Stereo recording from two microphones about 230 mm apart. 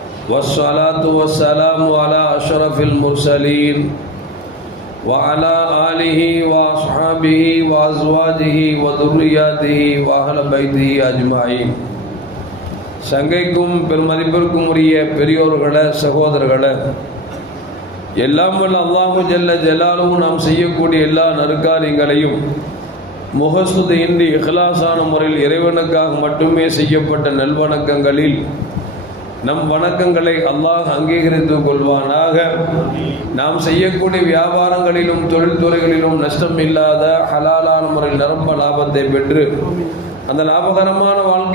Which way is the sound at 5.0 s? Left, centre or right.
Left.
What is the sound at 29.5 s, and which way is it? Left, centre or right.
A man's voice, left.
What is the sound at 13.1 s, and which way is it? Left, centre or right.
A man's voice, left.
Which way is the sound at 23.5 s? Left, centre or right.
Left.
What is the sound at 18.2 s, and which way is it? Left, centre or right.
A man's voice, left.